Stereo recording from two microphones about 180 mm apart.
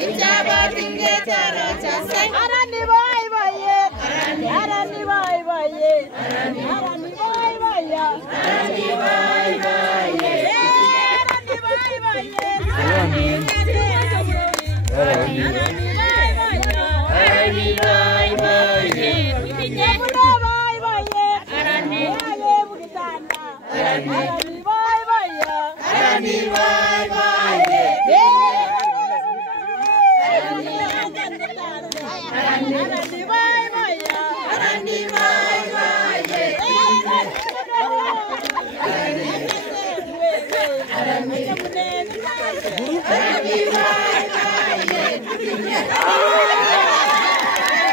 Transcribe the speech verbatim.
Arani boy boy Arani boy boy Arani boy boy Arani boy boy Arani boy boy Arani boy boy Arani Arani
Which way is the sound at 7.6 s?
15° left (ahead or behind).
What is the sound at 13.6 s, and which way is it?
Music, 75° left (ahead or behind).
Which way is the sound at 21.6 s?
70° left (ahead or behind).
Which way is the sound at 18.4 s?
90° left.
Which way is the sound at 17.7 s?
85° left.